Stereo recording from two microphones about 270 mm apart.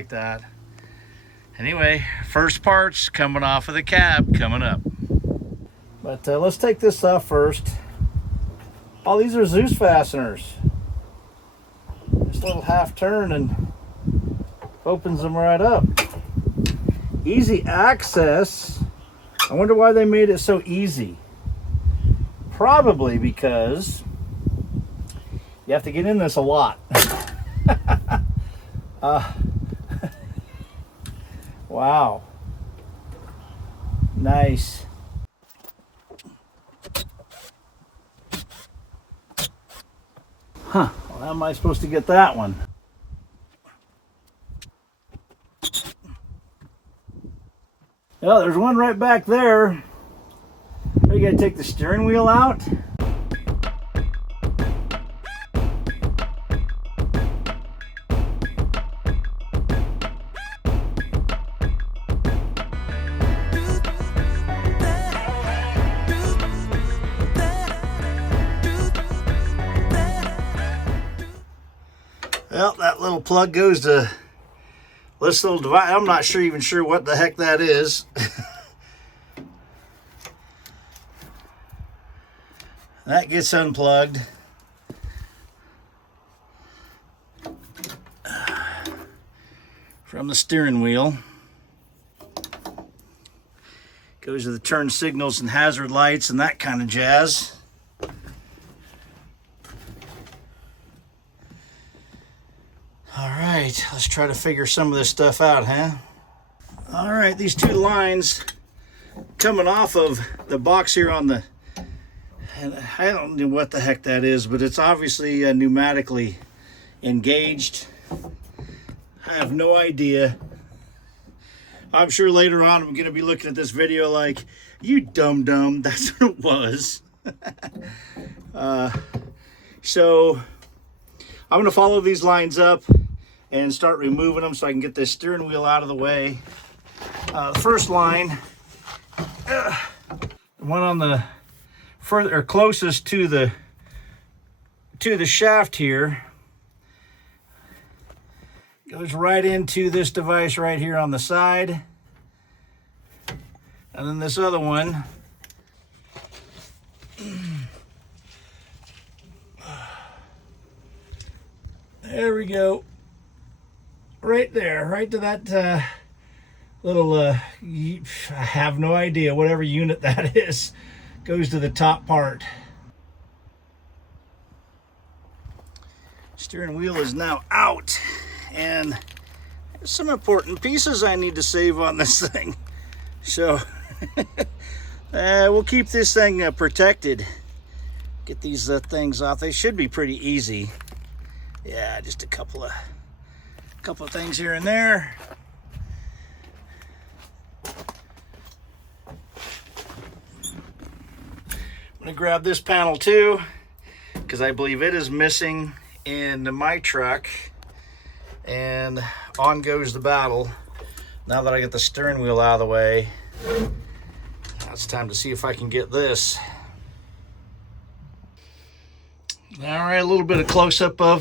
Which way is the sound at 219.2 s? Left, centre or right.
Centre.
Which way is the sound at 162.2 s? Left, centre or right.
Centre.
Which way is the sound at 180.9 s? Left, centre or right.
Centre.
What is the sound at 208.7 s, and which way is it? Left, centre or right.
Speech, centre.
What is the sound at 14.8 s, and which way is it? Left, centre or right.
Speech, centre.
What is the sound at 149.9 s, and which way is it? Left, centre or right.
Speech, centre.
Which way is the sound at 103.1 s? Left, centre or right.
Centre.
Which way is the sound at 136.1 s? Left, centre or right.
Centre.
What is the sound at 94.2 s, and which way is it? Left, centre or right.
Speech, centre.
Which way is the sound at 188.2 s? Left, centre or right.
Centre.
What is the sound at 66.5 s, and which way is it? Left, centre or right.
Music, centre.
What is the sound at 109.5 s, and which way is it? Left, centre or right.
Speech, centre.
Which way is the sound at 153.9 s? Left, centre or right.
Centre.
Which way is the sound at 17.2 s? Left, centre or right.
Centre.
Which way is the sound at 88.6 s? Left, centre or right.
Centre.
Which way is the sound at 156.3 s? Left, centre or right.
Centre.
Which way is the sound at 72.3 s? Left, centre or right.
Centre.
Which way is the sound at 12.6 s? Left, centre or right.
Centre.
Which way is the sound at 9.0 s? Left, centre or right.
Centre.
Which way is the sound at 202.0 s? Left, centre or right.
Centre.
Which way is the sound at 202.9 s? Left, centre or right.
Centre.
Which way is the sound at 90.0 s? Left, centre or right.
Centre.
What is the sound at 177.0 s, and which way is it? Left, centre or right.
Speech, centre.